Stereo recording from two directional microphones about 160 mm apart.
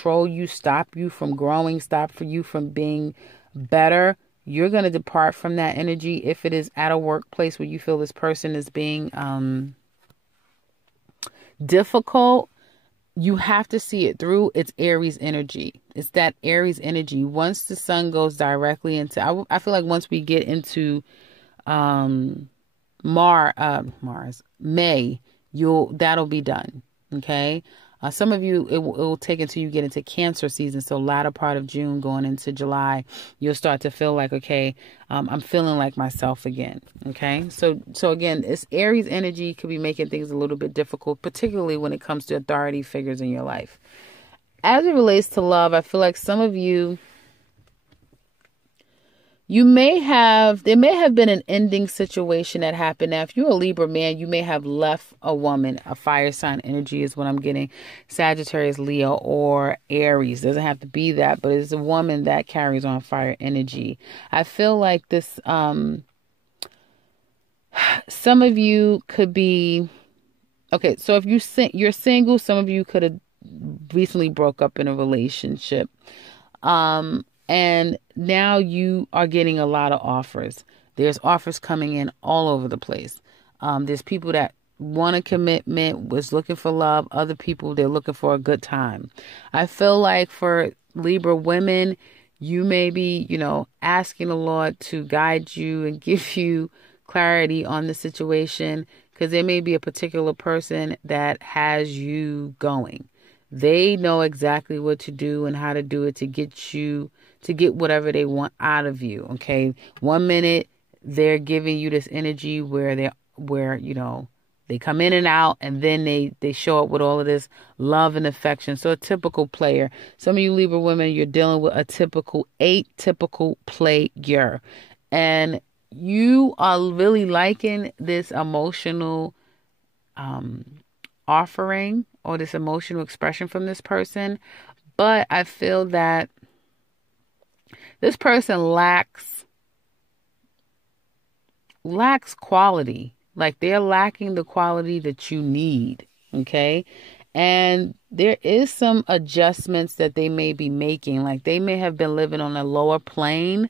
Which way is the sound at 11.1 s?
10° right (ahead or behind).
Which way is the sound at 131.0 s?
Centre (ahead or behind).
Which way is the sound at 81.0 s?
20° right (ahead or behind).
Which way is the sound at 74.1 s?
45° right (ahead or behind).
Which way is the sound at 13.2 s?
25° right (ahead or behind).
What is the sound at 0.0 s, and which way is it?
Speech, 10° right (ahead or behind).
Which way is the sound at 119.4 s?
30° right (ahead or behind).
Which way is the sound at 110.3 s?
15° right (ahead or behind).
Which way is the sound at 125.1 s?
10° right (ahead or behind).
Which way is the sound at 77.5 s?
35° right (ahead or behind).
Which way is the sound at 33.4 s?
35° right (ahead or behind).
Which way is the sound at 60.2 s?
35° right (ahead or behind).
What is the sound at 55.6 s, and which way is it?
Speech, 20° right (ahead or behind).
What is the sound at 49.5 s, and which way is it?
Speech, centre (ahead or behind).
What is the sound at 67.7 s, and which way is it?
Speech, 40° right (ahead or behind).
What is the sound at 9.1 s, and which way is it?
Speech, 15° right (ahead or behind).